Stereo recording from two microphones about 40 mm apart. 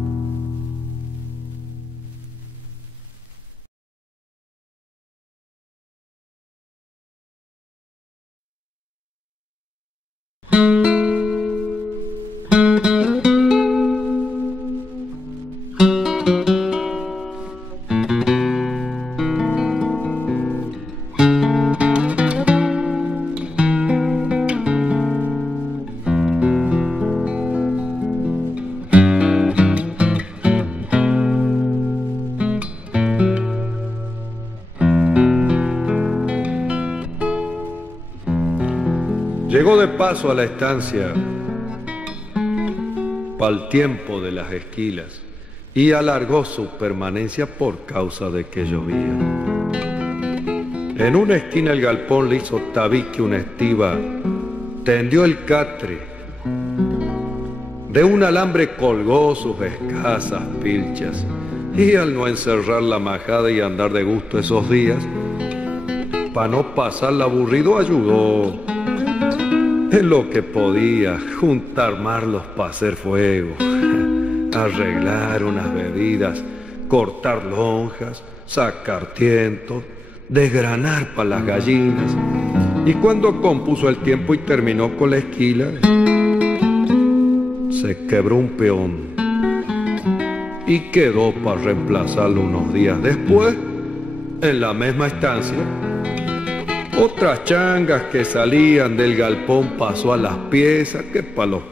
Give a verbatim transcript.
Llegó de paso a la estancia pa'l tiempo de las esquilas y alargó su permanencia por causa de que llovía. En una esquina el galpón le hizo tabique una estiva, tendió el catre, de un alambre colgó sus escasas pilchas y al no encerrar la majada y andar de gusto esos días, pa' no pasarla aburrido ayudó en lo que podía, juntar marlos para hacer fuego, arreglar unas bebidas, cortar lonjas, sacar tientos, desgranar para las gallinas. Y cuando compuso el tiempo y terminó con la esquila, se quebró un peón y quedó para reemplazarlo unos días después en la misma estancia. Otras changas que salían del galpón pasó a las piezas que pa' los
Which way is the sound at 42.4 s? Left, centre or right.
Right.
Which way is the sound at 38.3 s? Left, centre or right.
Centre.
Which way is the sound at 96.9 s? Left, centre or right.
Right.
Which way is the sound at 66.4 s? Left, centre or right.
Right.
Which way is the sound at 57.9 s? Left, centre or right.
Right.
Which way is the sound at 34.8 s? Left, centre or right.
Centre.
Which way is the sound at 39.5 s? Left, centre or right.
Right.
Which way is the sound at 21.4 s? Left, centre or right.
Centre.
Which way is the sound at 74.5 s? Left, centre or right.
Right.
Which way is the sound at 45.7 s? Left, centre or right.
Right.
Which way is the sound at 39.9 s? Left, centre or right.
Right.